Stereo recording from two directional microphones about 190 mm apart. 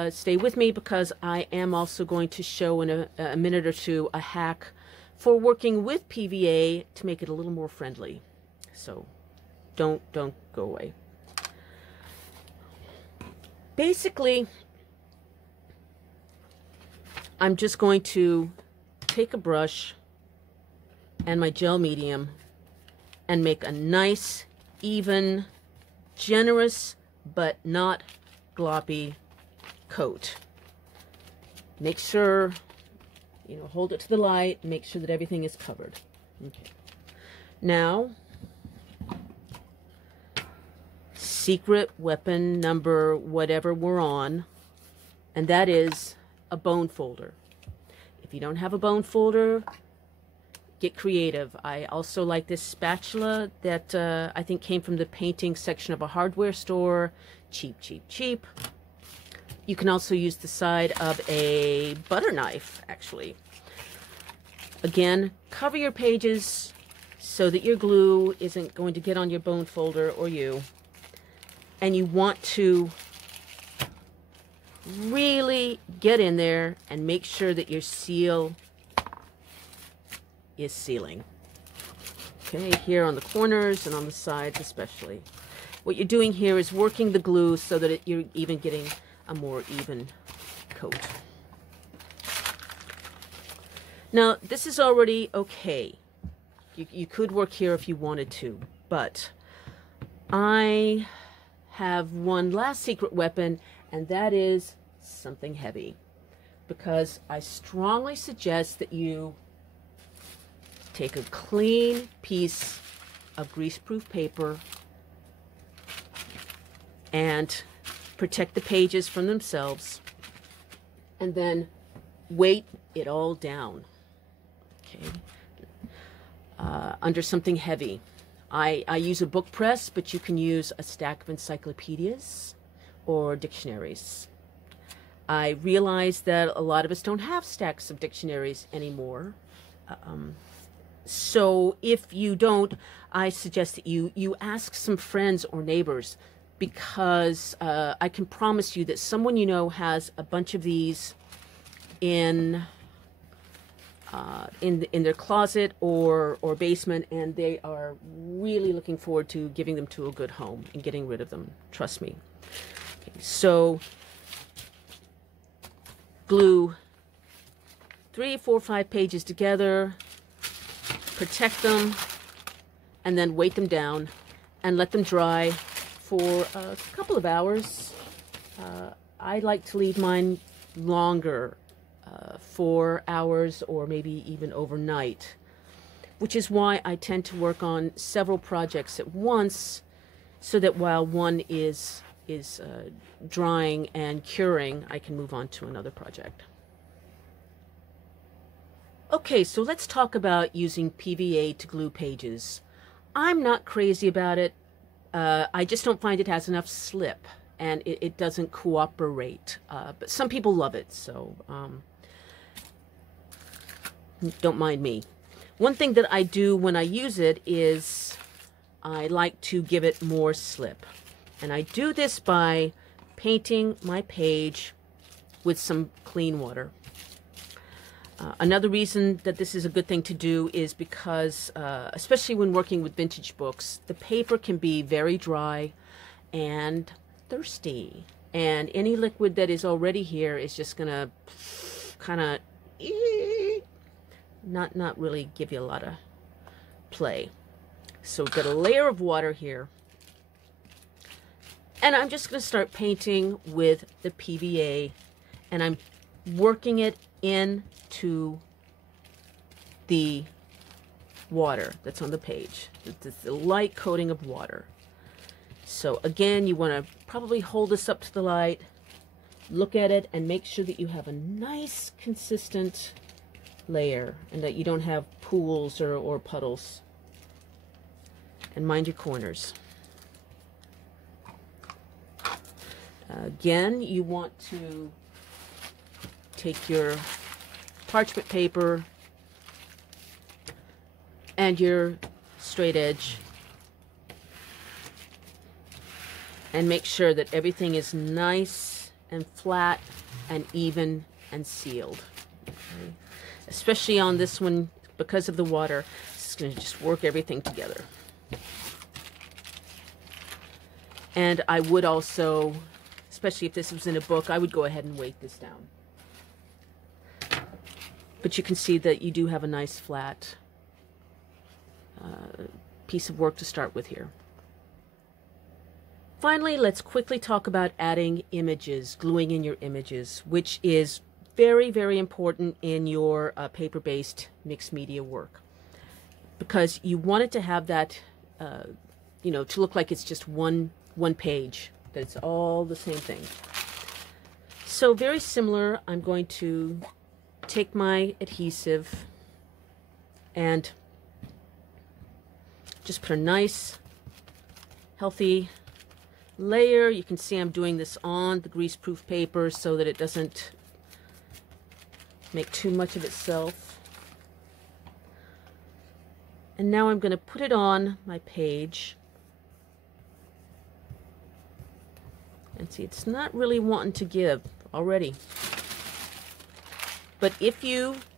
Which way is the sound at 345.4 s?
25° right (ahead or behind).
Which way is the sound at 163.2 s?
5° right (ahead or behind).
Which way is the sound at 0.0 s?
Centre (ahead or behind).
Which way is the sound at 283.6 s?
20° left (ahead or behind).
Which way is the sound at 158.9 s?
10° left (ahead or behind).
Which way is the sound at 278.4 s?
5° right (ahead or behind).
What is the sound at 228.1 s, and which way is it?
Speech, 10° right (ahead or behind).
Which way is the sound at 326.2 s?
5° right (ahead or behind).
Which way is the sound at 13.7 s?
15° right (ahead or behind).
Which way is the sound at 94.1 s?
5° left (ahead or behind).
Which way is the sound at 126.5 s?
10° left (ahead or behind).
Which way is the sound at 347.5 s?
5° right (ahead or behind).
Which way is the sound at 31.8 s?
20° left (ahead or behind).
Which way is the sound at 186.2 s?
5° right (ahead or behind).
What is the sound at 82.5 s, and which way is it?
Speech, 5° left (ahead or behind).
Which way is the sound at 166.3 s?
5° right (ahead or behind).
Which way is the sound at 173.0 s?
Centre (ahead or behind).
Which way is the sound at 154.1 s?
5° right (ahead or behind).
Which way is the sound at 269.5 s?
35° left (ahead or behind).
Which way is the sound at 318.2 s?
5° left (ahead or behind).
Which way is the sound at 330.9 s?
5° right (ahead or behind).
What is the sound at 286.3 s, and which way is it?
Speech, 5° left (ahead or behind).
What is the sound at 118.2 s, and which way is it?
Speech, centre (ahead or behind).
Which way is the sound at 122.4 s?
10° left (ahead or behind).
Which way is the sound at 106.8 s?
15° right (ahead or behind).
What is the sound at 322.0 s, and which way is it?
Speech, 5° left (ahead or behind).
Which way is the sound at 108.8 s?
15° left (ahead or behind).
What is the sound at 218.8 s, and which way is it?
Speech, 5° left (ahead or behind).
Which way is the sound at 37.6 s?
20° right (ahead or behind).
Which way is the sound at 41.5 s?
Centre (ahead or behind).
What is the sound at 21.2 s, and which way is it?
Speech, 15° right (ahead or behind).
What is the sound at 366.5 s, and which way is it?
Speech, centre (ahead or behind).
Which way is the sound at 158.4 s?
30° left (ahead or behind).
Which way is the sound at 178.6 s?
20° left (ahead or behind).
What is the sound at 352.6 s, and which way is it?
Speech, 5° right (ahead or behind).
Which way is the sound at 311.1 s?
5° left (ahead or behind).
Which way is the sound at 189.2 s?
Centre (ahead or behind).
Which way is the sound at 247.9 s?
5° left (ahead or behind).